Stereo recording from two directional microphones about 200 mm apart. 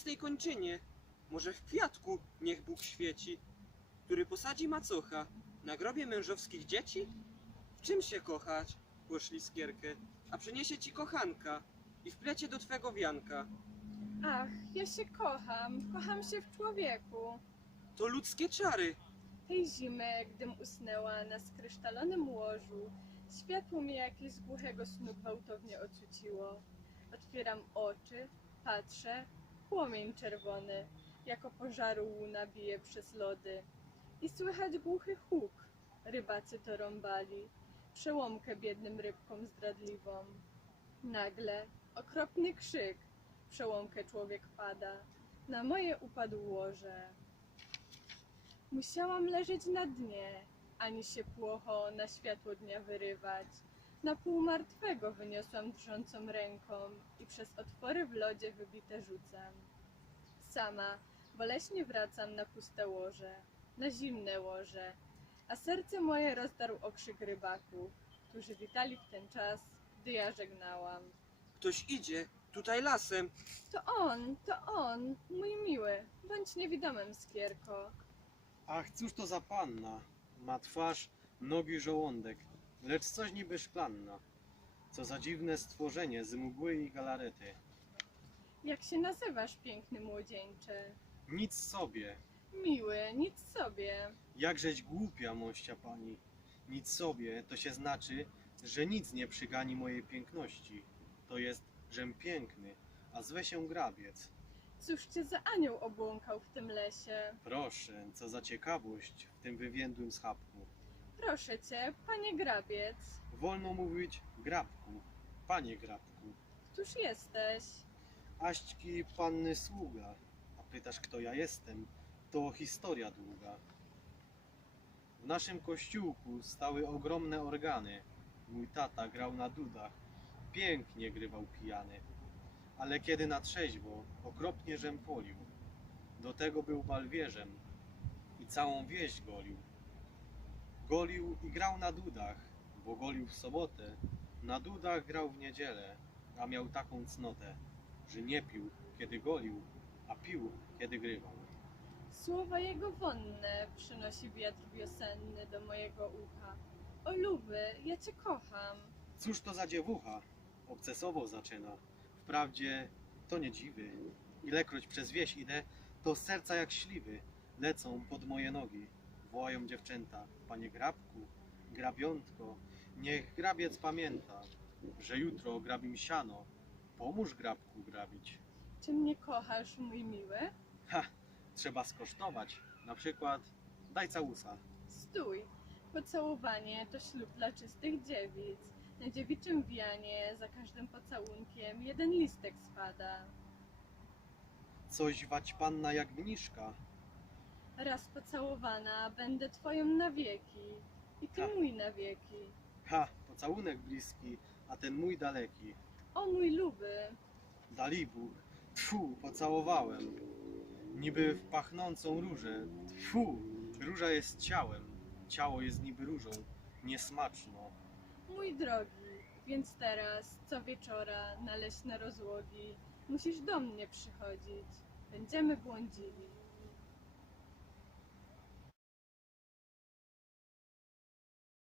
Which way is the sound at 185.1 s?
15° left (ahead or behind).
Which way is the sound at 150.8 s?
5° right (ahead or behind).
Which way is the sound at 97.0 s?
10° right (ahead or behind).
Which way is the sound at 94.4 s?
10° right (ahead or behind).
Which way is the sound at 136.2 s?
10° right (ahead or behind).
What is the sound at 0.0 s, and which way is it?
A woman's voice, 5° left (ahead or behind).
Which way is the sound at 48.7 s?
15° left (ahead or behind).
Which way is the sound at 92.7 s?
15° left (ahead or behind).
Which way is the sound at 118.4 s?
10° right (ahead or behind).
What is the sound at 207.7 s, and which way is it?
Speech, 10° right (ahead or behind).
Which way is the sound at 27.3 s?
15° left (ahead or behind).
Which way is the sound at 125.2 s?
10° right (ahead or behind).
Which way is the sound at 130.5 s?
5° right (ahead or behind).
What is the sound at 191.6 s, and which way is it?
Speech, 15° left (ahead or behind).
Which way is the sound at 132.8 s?
10° right (ahead or behind).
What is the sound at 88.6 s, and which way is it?
Speech, 15° left (ahead or behind).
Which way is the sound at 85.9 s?
10° right (ahead or behind).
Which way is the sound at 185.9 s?
15° left (ahead or behind).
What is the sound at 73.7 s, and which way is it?
Speech, 15° left (ahead or behind).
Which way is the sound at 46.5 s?
15° left (ahead or behind).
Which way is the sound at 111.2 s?
15° left (ahead or behind).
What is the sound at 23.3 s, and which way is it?
A woman's voice, 15° left (ahead or behind).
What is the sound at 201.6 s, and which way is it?
Speech, 15° left (ahead or behind).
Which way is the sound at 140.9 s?
10° right (ahead or behind).